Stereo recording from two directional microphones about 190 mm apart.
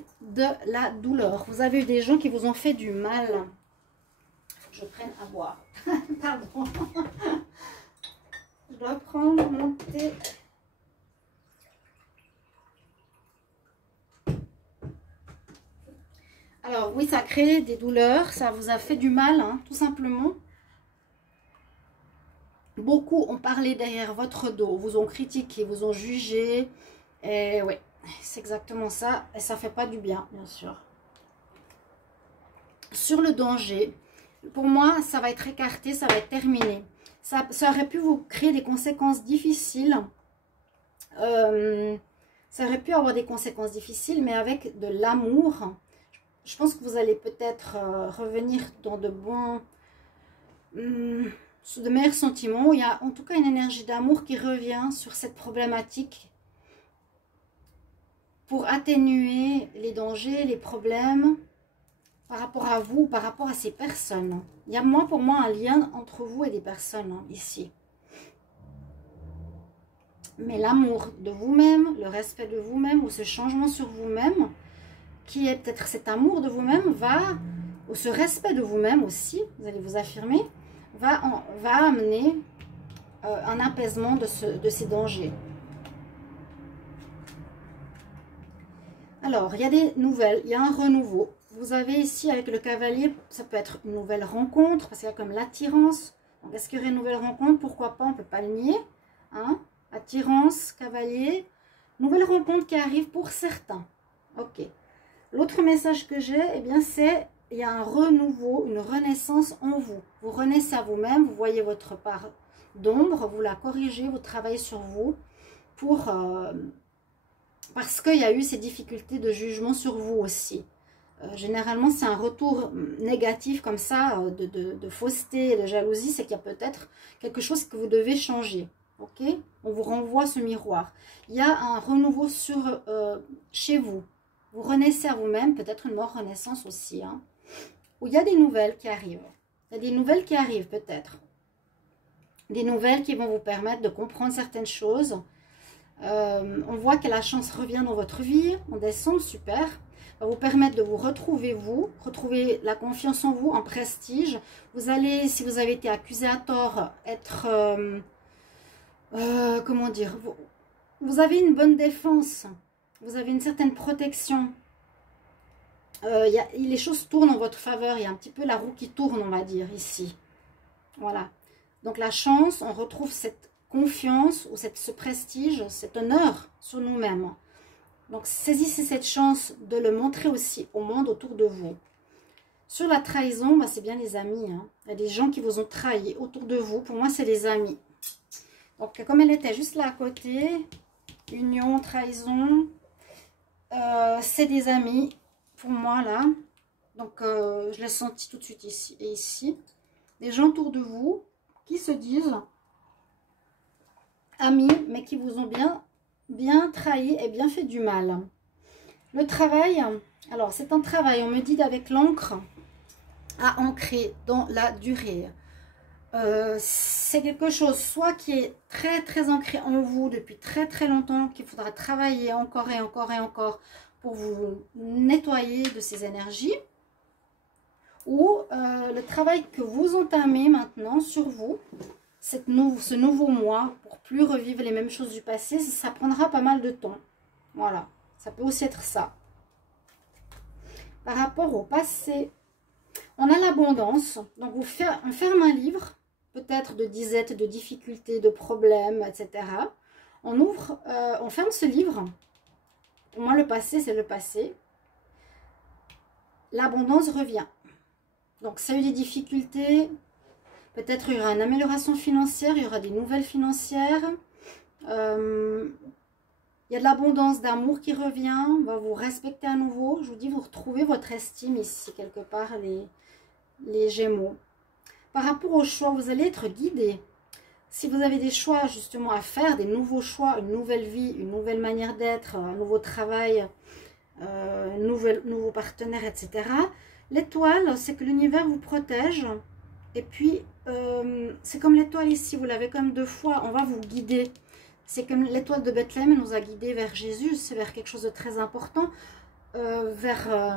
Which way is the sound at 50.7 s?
45° right (ahead or behind).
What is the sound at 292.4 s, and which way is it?
A woman's voice, 50° right (ahead or behind).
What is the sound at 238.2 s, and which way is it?
Speech, 40° right (ahead or behind).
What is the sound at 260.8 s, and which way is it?
A woman's voice, 45° right (ahead or behind).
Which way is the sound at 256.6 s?
40° right (ahead or behind).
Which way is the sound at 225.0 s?
50° right (ahead or behind).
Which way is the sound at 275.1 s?
45° right (ahead or behind).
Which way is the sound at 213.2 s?
55° right (ahead or behind).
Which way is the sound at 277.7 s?
45° right (ahead or behind).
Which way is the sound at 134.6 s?
45° right (ahead or behind).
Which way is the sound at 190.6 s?
30° right (ahead or behind).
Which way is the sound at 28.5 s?
45° right (ahead or behind).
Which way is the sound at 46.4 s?
40° right (ahead or behind).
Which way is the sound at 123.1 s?
50° right (ahead or behind).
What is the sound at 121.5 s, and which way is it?
A woman's voice, 45° right (ahead or behind).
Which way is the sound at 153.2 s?
45° right (ahead or behind).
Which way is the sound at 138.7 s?
45° right (ahead or behind).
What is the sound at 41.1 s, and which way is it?
A woman's voice, 40° right (ahead or behind).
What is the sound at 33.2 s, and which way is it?
Speech, 50° right (ahead or behind).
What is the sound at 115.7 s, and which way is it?
Speech, 45° right (ahead or behind).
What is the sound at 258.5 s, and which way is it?
A woman's voice, 45° right (ahead or behind).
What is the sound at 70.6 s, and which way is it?
A woman's voice, 45° right (ahead or behind).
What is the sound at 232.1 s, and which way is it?
Speech, 40° right (ahead or behind).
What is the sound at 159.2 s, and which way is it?
A woman's voice, 45° right (ahead or behind).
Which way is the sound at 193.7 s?
40° right (ahead or behind).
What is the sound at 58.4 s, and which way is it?
Speech, 45° right (ahead or behind).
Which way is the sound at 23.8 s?
45° right (ahead or behind).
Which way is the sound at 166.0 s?
45° right (ahead or behind).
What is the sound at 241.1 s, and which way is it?
Speech, 40° right (ahead or behind).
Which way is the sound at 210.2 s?
35° right (ahead or behind).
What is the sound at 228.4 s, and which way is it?
Speech, 40° right (ahead or behind).